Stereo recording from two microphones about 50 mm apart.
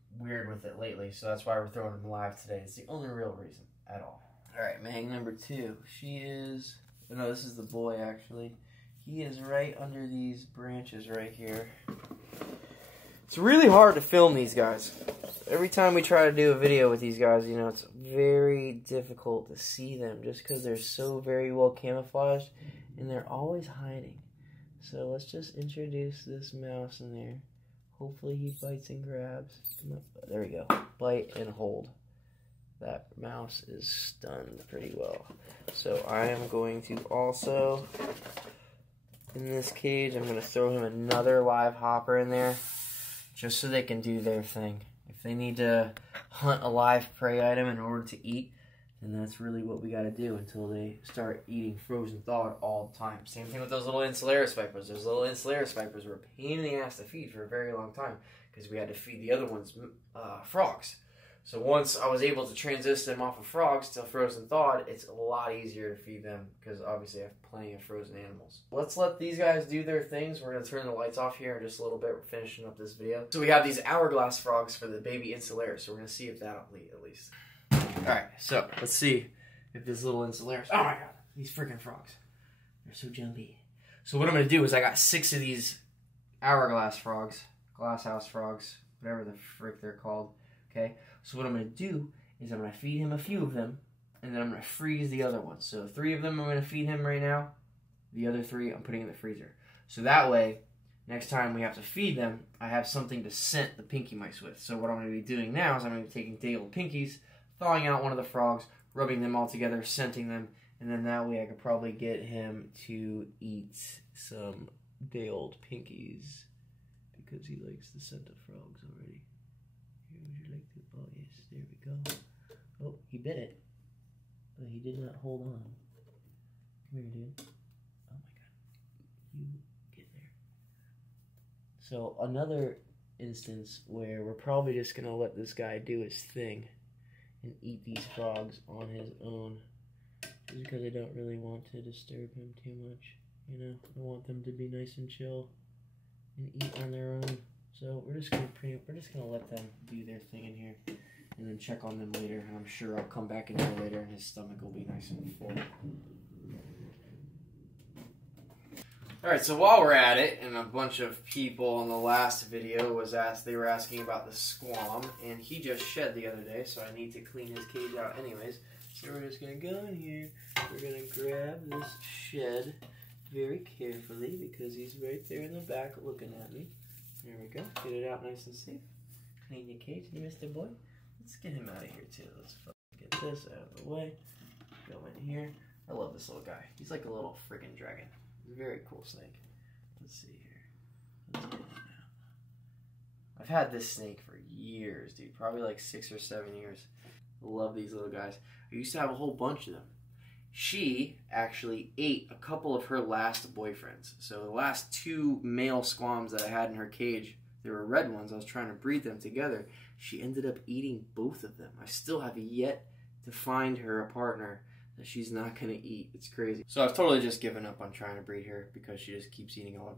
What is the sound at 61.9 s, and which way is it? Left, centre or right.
Speech, centre.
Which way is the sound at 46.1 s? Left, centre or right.
Left.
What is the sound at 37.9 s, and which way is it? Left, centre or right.
Speech, centre.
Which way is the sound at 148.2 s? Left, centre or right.
Centre.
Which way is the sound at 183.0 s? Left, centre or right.
Centre.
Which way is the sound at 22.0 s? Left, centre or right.
Left.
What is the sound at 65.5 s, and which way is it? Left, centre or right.
Speech, centre.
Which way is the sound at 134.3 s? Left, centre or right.
Left.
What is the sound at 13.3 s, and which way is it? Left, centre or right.
Speech, left.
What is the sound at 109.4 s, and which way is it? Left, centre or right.
Speech, left.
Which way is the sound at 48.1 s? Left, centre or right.
Left.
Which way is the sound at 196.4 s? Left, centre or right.
Centre.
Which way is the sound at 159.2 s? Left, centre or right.
Centre.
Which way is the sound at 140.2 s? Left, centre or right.
Centre.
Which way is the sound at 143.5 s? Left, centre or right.
Centre.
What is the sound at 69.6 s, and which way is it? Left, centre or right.
Speech, centre.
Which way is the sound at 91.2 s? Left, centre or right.
Centre.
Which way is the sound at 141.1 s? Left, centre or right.
Centre.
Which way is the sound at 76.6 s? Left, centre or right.
Centre.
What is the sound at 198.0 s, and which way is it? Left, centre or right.
Speech, centre.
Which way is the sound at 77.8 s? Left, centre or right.
Centre.